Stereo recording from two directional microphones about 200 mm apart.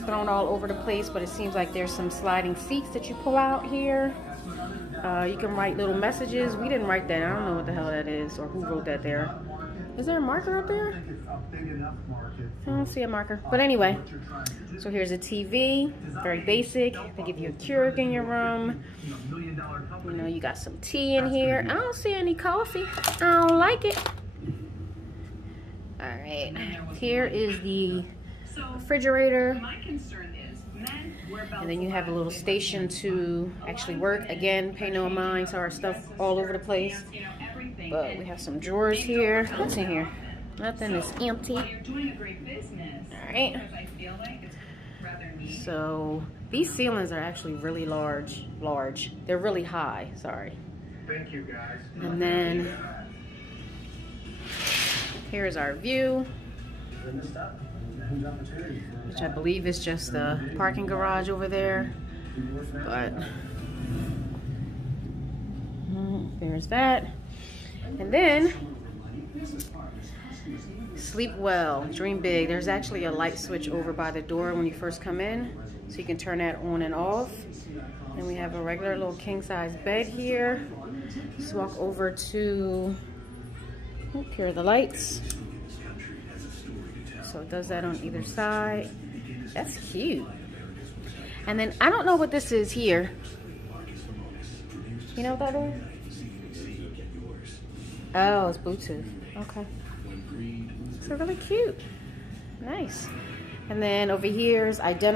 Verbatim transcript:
thrown all over the place, but it seems like there's some sliding seats that you pull out here. Uh, you can write little messages. We didn't write that. I don't know what the hell that is or who wrote that there. Is there a marker up there? I don't see a marker. But anyway, so here's a T V. Very basic. They give you a Keurig in your room. You know, you got some tea in here. I don't see any coffee. I don't like it. All right. Here is the refrigerator. And then you have a little station to actually work. Again, pay no mind to our stuff all over the place. But we have some drawers here. What's in here? Nothing is empty. Alright. So these ceilings are actually really large. Large. They're really high. Sorry. Thank you, guys. And then here's our view, which I believe is just the parking garage over there. But there's that. And then sleep well, dream big. There's actually a light switch over by the door when you first come in, so you can turn that on and off. And we have a regular little king size bed here. Just walk over to, oh, here are the lights. So it does that on either side. That's cute. And then I don't know what this is here. You know what that is? Oh, it's Bluetooth. Okay. So really cute. Nice. And then over here is identical.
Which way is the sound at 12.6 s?
10° left (ahead or behind).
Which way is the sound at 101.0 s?
10° left (ahead or behind).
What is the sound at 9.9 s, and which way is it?
A woman's voice, 25° left (ahead or behind).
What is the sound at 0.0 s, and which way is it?
A woman's voice, 5° left (ahead or behind).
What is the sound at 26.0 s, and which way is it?
Speech, 5° right (ahead or behind).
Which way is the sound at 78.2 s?
Centre (ahead or behind).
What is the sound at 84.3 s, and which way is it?
Speech, 25° left (ahead or behind).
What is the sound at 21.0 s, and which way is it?
Speech, 5° right (ahead or behind).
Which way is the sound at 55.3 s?
5° left (ahead or behind).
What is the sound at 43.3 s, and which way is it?
A woman's voice, 10° left (ahead or behind).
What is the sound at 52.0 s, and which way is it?
A woman's voice, 10° left (ahead or behind).